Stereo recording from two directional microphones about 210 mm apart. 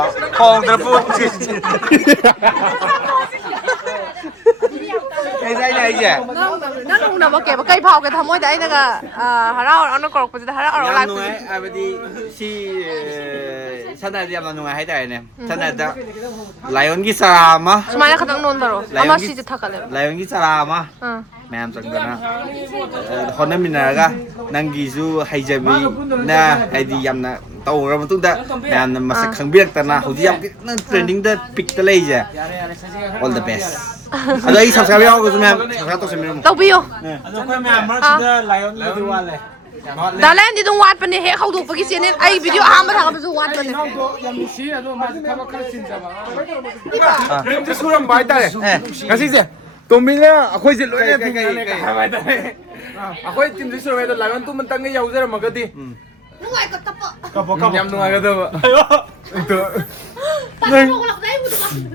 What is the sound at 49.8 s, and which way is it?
Speech, 15° right (ahead or behind).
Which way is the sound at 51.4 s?
Centre (ahead or behind).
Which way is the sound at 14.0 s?
5° right (ahead or behind).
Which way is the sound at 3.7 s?
15° right (ahead or behind).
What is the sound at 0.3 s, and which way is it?
Speech, centre (ahead or behind).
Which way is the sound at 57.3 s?
25° right (ahead or behind).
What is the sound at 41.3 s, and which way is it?
A woman's voice, 5° right (ahead or behind).